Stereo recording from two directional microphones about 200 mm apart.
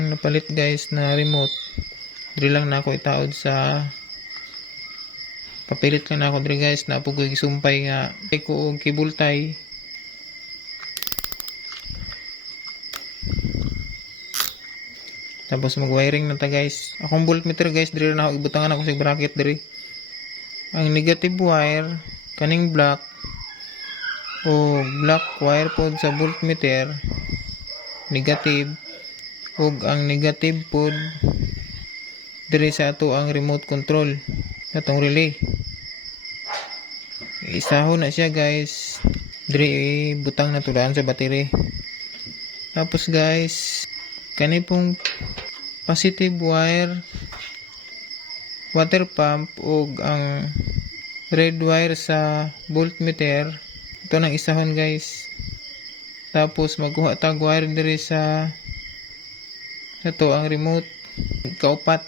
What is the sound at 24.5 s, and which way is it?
Speech, 55° left (ahead or behind).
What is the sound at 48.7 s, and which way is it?
Speech, 55° left (ahead or behind).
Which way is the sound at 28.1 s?
55° left (ahead or behind).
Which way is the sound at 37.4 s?
50° left (ahead or behind).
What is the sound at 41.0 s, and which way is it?
Speech, 35° left (ahead or behind).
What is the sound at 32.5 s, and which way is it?
Speech, 50° left (ahead or behind).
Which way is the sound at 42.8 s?
55° left (ahead or behind).